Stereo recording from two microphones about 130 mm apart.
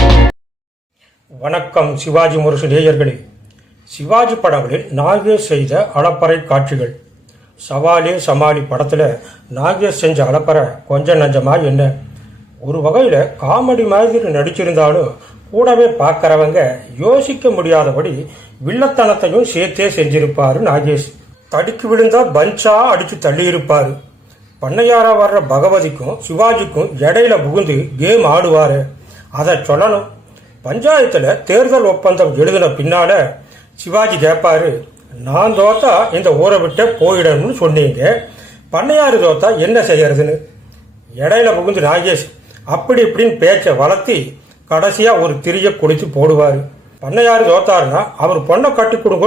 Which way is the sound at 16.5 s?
10° right (ahead or behind).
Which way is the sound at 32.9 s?
15° right (ahead or behind).